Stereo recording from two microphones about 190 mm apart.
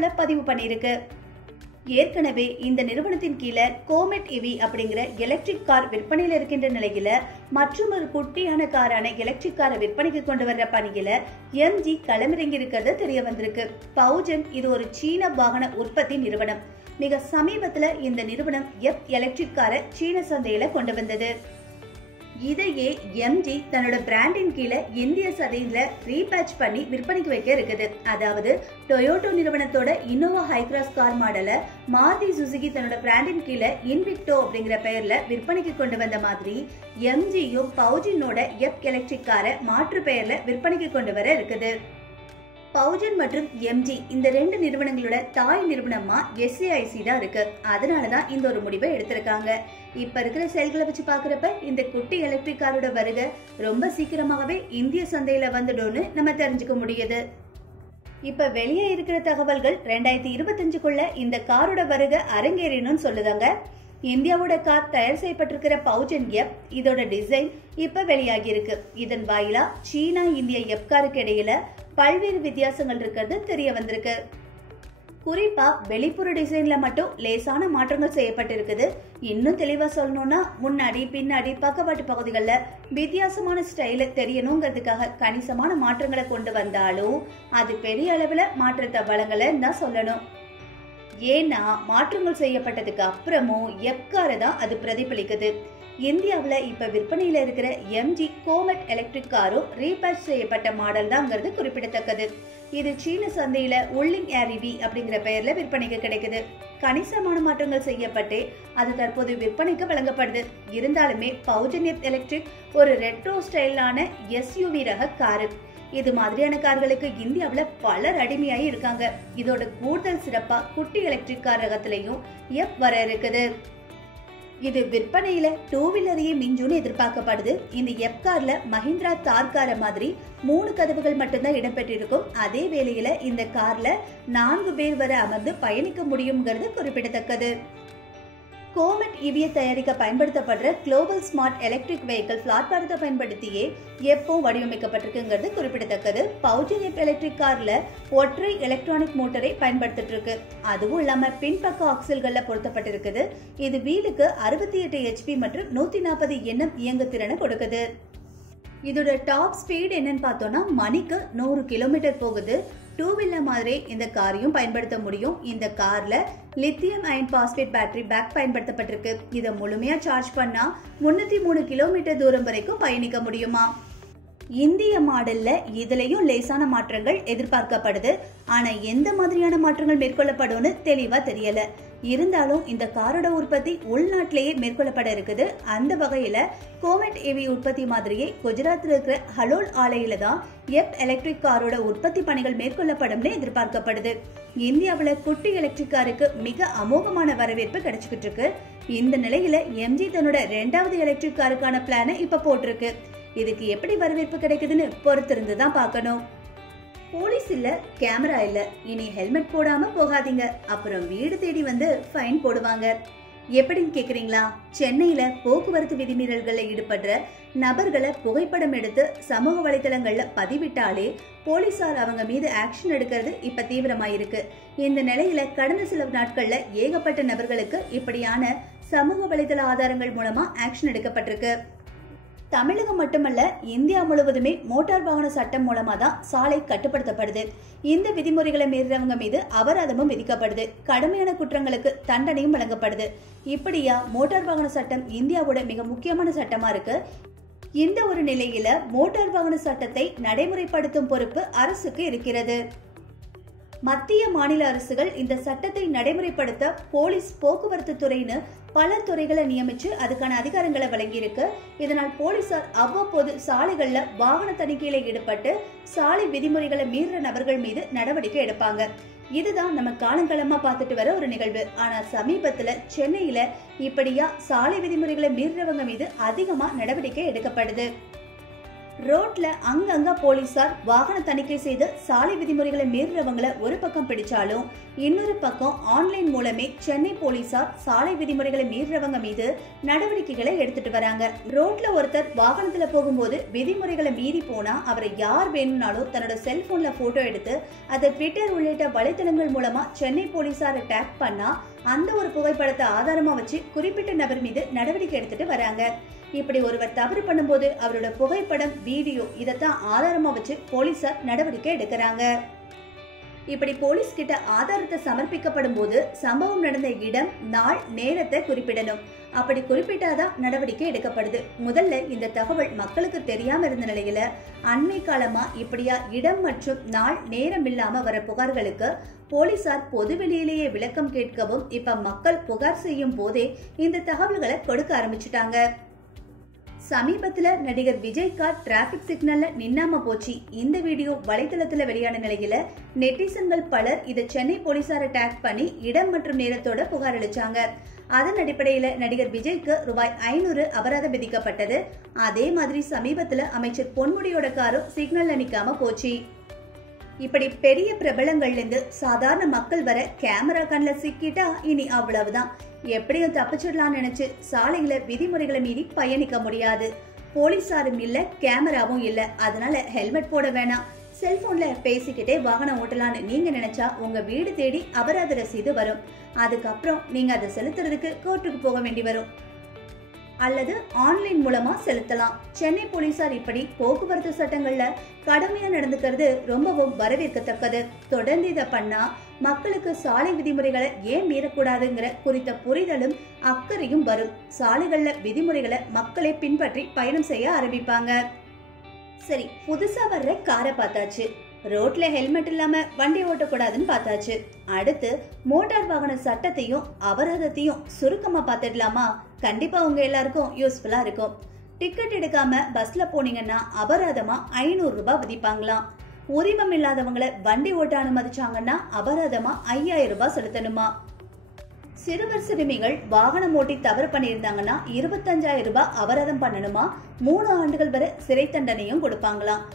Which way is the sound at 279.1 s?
40° right (ahead or behind).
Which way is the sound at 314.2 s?
45° right (ahead or behind).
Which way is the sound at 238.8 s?
35° right (ahead or behind).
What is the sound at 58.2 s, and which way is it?
A woman's voice, 40° right (ahead or behind).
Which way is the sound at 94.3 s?
40° right (ahead or behind).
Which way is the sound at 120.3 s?
40° right (ahead or behind).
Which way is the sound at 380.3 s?
45° right (ahead or behind).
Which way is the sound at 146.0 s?
40° right (ahead or behind).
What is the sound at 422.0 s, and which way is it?
A woman's voice, 40° right (ahead or behind).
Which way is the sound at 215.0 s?
45° right (ahead or behind).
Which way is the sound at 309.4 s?
40° right (ahead or behind).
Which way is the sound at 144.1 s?
35° right (ahead or behind).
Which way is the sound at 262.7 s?
40° right (ahead or behind).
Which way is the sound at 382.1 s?
45° right (ahead or behind).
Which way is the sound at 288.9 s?
40° right (ahead or behind).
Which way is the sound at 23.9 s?
45° right (ahead or behind).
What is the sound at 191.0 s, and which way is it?
A woman's voice, 40° right (ahead or behind).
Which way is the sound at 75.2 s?
40° right (ahead or behind).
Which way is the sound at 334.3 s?
45° right (ahead or behind).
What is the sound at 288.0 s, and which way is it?
A woman's voice, centre (ahead or behind).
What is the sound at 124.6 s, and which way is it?
A woman's voice, 40° right (ahead or behind).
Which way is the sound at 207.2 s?
50° right (ahead or behind).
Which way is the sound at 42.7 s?
45° right (ahead or behind).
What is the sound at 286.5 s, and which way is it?
A woman's voice, 40° right (ahead or behind).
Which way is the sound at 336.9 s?
45° right (ahead or behind).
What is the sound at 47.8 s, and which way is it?
A woman's voice, 45° right (ahead or behind).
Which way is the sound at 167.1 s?
45° right (ahead or behind).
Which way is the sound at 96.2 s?
40° right (ahead or behind).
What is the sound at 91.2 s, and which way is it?
A woman's voice, 40° right (ahead or behind).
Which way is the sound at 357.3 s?
45° right (ahead or behind).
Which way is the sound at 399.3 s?
40° right (ahead or behind).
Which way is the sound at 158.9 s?
45° right (ahead or behind).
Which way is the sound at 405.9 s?
40° right (ahead or behind).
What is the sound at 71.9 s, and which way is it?
A woman's voice, 40° right (ahead or behind).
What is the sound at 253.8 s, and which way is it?
A woman's voice, 40° right (ahead or behind).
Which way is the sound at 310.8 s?
40° right (ahead or behind).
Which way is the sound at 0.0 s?
40° right (ahead or behind).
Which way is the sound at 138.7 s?
35° right (ahead or behind).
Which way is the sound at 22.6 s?
45° right (ahead or behind).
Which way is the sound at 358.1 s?
45° right (ahead or behind).